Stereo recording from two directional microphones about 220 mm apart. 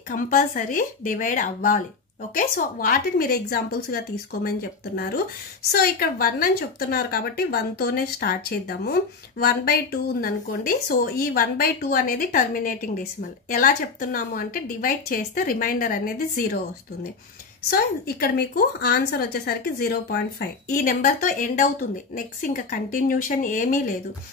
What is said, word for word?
Compulsory divide అవ్వాలి. Okay, so వాటిని మీరు ఎగ్జాంపుల్స్గా తీసుకోమని చెప్తున్నారు. సో ఇక్కడ వన్ అని చెప్తున్నారు కాబట్టి వన్తోనే స్టార్ట్ చేద్దాము. వన్ బై టూ ఉందనుకోండి. సో ఈ వన్ బై టూ అనేది టర్మినేటింగ్ డెసిమల్. ఎలా చెప్తున్నాము అంటే డివైడ్ చేస్తే రిమైండర్ అనేది జీరో వస్తుంది. సో ఇక్కడ మీకు ఆన్సర్ వచ్చేసరికి జీరో పాయింట్ ఫైవ్ ఈ నెంబర్తో ఎండ్ అవుతుంది. నెక్స్ట్ ఇంకా కంటిన్యూషన్ ఏమీ లేదు.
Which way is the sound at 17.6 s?
45° left (ahead or behind).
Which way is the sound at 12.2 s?
40° left (ahead or behind).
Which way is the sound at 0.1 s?
40° left (ahead or behind).